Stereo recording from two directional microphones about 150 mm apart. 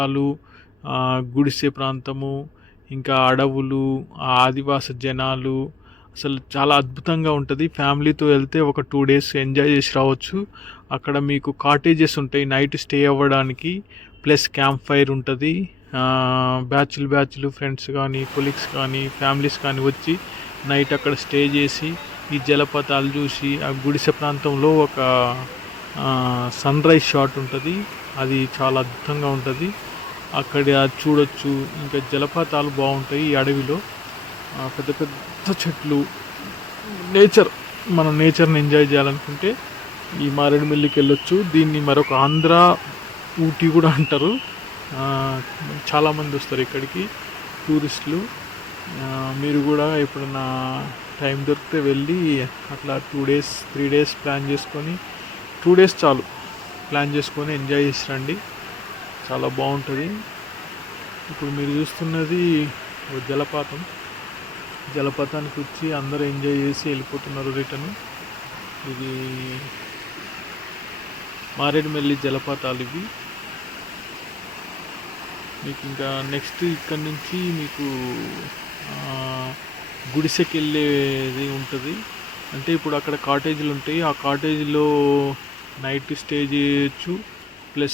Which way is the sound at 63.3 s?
15° left (ahead or behind).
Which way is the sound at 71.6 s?
10° left (ahead or behind).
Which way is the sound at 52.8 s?
15° left (ahead or behind).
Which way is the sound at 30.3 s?
10° left (ahead or behind).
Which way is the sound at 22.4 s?
10° left (ahead or behind).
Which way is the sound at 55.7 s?
10° left (ahead or behind).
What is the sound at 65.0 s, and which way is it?
Speech, 15° left (ahead or behind).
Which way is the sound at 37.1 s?
20° left (ahead or behind).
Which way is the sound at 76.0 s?
10° left (ahead or behind).